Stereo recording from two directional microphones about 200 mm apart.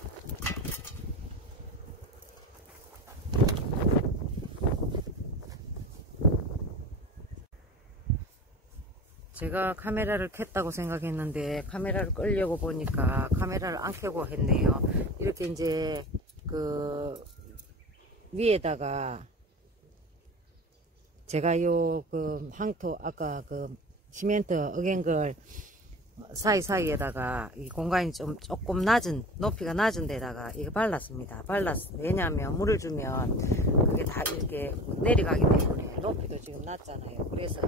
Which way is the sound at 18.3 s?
30° right (ahead or behind).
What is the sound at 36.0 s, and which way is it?
Speech, 35° right (ahead or behind).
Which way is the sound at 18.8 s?
35° right (ahead or behind).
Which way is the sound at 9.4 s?
10° right (ahead or behind).